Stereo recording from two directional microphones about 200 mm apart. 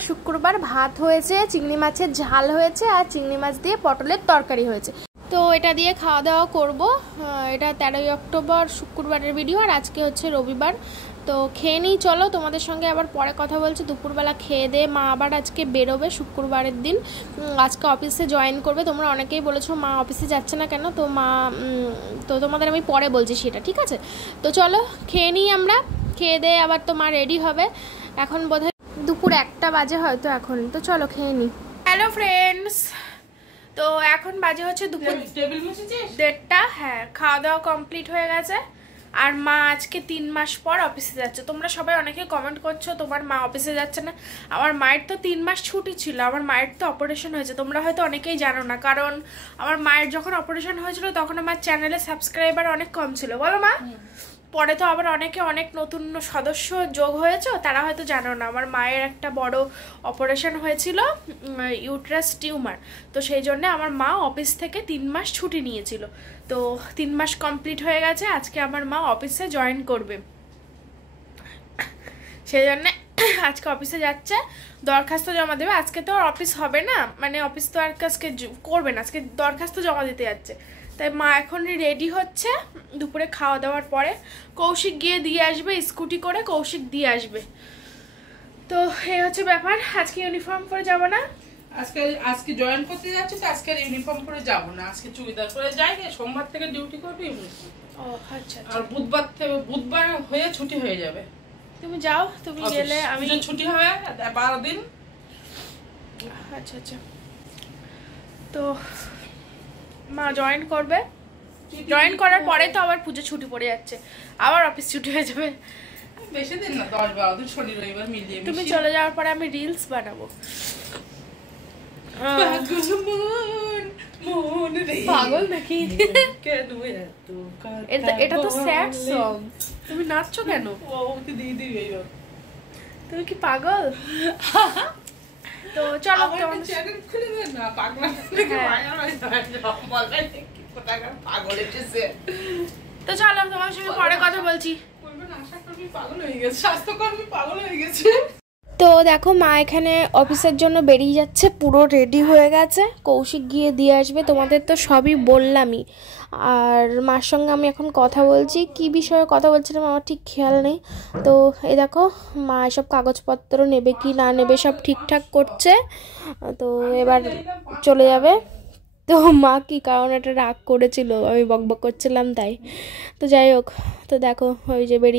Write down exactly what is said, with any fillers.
শুক্রবার ভাত হয়েছে, চিংড়ি মাছের ঝাল হয়েছে আর চিংড়ি মাছ দিয়ে পটলের তরকারি হয়েছে। তো এটা দিয়ে খাওয়া দাওয়া করবো। এটা তেরোই অক্টোবর শুক্রবারের ভিডিও, আর আজকে হচ্ছে রবিবার। তো খেয়ে নিই, চলো তোমাদের সঙ্গে আবার পরে কথা বলছি। দুপুরবেলা খেয়ে দে মা আবার আজকে বেরোবে শুক্রবারের দিন, আজকে অফিসে জয়েন করবে। তোমরা অনেকেই বলেছো মা অফিসে যাচ্ছে না কেন, তো মা তো তোমাদের আমি পরে বলছি সেটা, ঠিক আছে? তো চলো খেয়ে নিই আমরা, খেয়ে দে আবার তো মা রেডি হবে। এখন বোধহয় দুপুর একটা বাজে হয়তো এখন, তো চলো খেয়ে নিই। হ্যালো ফ্রেন্ডস, তো এখন বাজে হচ্ছে দুপুর দেড়টা। হ্যাঁ, খাওয়া দাওয়া কমপ্লিট হয়ে গেছে। আর মা আজকে তিন মাস পর অফিসে যাচ্ছে। তোমরা সবাই অনেকে কমেন্ট করছো তোমার মা অফিসে যাচ্ছে না। আমার মায়ের তো তিন মাস ছুটি ছিল, আমার মায়ের তো অপারেশন হয়েছে। তোমরা হয়তো অনেকেই জানো না, কারণ আমার মায়ের যখন অপারেশন হয়েছিল তখন আমার চ্যানেলে সাবস্ক্রাইবার অনেক কম ছিল, বলো মা? পরে তো আবার অনেকে অনেক নতুন সদস্য যোগ হয়েছে, তারা হয়তো জানো না। আমার মায়ের একটা বড় অপারেশন হয়েছিল, ইউট্রাস টিউমার। তো সেই জন্য আমার মা অফিস থেকে তিন মাস ছুটি নিয়েছিল। তো তিন মাস কমপ্লিট হয়ে গেছে, আজকে আমার মা অফিসে জয়েন করবে, সেই জন্যে আজকে অফিসে যাচ্ছে। দরখাস্ত জমা দেবে। আজকে তো আর অফিস হবে না, মানে অফিস তো আর আজকে করবে না, আজকে দরখাস্ত জমা দিতে যাচ্ছে। তাই মা এখন রেডি হচ্ছে দুপুরে খাওয়া দাওয়ার পরে। কৌশিক গিয়ে দিয়ে আসবে, স্কুটি করে কৌশিক দিয়ে আসবে। তো এই হচ্ছে ব্যাপার। আজকে ইউনিফর্ম পরে যাব না, আজকে আজকে জয়েন করতে যাচ্ছি, তো আজকে ইউনিফর্ম পরে যাব না, আজকে চুড়িদার পরে যাই। সোমবার থেকে ডিউটি করবে ইউনিফর্ম। ও আচ্ছা, আর বুধবার থেকে বুধবার হয়ে ছুটি হয়ে যাবে। তুমি যাও, তুমি গেলে আমি ছুটি হবে বারো দিন। আচ্ছা আচ্ছা, তো মা জয়েন করবে, জয়েন করার পরে তো আবার পুজো ছুটি পড়ে যাচ্ছে, আবার অফিস ছুটি হয়ে যাবে। বেশি দিন না, দশ বারো দিন, শনি রবিবার মিলিয়ে। তুমি চলে যাওয়ার পরে আমি রিলস বানাবো। পাগল নাকি? এটা তো স্যাড সং, তুমি নাচছো কেন? তুমি কি পাগল? তো চলো তোমাদের চ্যানেল খুলে দে না, পাগলা থেকে বলবে কি কোথাকার পাগল এসেছে। তো চলো তোমাদের সঙ্গে পরে কথা বলছি। বলবে না আশাকর্মী পাগল হয়ে গেছে, স্বাস্থ্যকর্মী পাগল হয়ে গেছে। তো দেখো মা এখানে অফিসের জন্য বেরিয়ে যাচ্ছে, পুরো রেডি হয়ে গেছে। কৌশিক গিয়ে দিয়ে আসবে, তোমাদের তো সবই বললামই। আর মার সঙ্গে আমি এখন কথা বলছি, কি বিষয়ে কথা বলছিলাম আমার ঠিক খেয়াল নেই। তো এই দেখো মা এসব কাগজপত্র নেবে কি না নেবে সব ঠিকঠাক করছে। তো এবার চলে যাবে। তো মা কি কারণ একটা রাগ করেছিল, আমি বকবক করছিলাম তাই। তো যাই হোক, তো দেখো ওই যে বেরিয়ে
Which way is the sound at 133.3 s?
10° left (ahead or behind).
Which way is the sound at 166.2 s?
15° right (ahead or behind).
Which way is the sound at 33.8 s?
Centre (ahead or behind).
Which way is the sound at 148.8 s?
35° right (ahead or behind).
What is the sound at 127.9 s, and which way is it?
A woman's voice, 10° right (ahead or behind).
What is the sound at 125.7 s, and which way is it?
A woman's voice, centre (ahead or behind).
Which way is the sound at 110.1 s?
5° left (ahead or behind).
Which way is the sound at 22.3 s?
25° right (ahead or behind).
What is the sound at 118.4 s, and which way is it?
A woman's voice, 10° left (ahead or behind).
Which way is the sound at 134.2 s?
30° left (ahead or behind).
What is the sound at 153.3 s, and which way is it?
Speech, 25° right (ahead or behind).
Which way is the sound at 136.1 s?
5° left (ahead or behind).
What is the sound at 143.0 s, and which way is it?
A woman's voice, 5° left (ahead or behind).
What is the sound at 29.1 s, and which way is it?
A woman's voice, 15° right (ahead or behind).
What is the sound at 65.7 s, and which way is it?
A woman's voice, 5° left (ahead or behind).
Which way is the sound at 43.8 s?
Centre (ahead or behind).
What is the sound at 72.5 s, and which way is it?
A woman's voice, 5° left (ahead or behind).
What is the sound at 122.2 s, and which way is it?
A woman's voice, 5° left (ahead or behind).